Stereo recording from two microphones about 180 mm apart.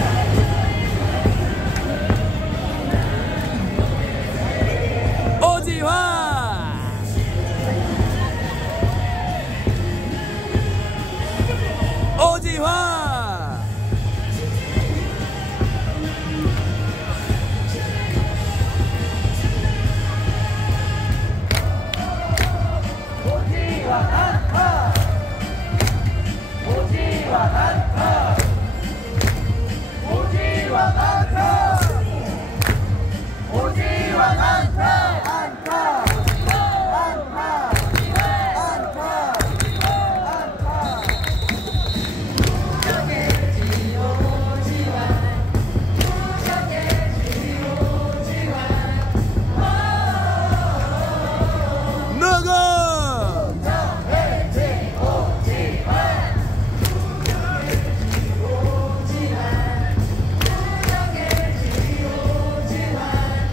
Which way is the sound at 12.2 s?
15° right (ahead or behind).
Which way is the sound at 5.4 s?
10° right (ahead or behind).